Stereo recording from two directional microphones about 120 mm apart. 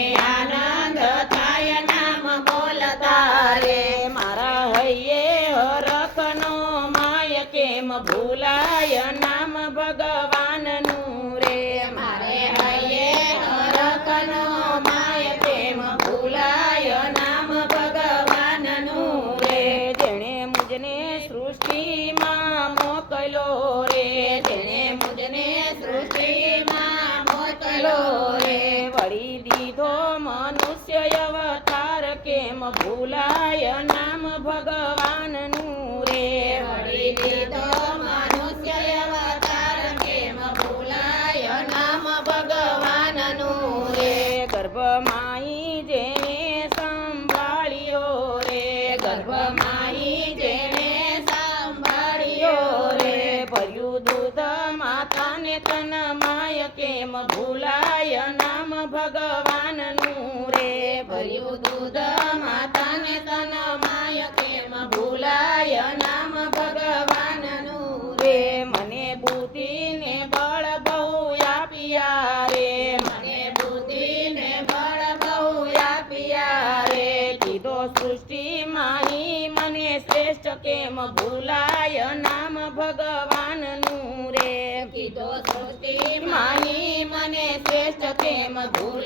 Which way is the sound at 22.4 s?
20° left (ahead or behind).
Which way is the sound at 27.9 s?
35° right (ahead or behind).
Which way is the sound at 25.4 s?
35° right (ahead or behind).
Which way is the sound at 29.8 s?
40° left (ahead or behind).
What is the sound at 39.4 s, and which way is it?
Clapping, 35° right (ahead or behind).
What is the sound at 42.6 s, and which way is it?
Carnatic music, 35° right (ahead or behind).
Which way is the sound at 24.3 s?
35° right (ahead or behind).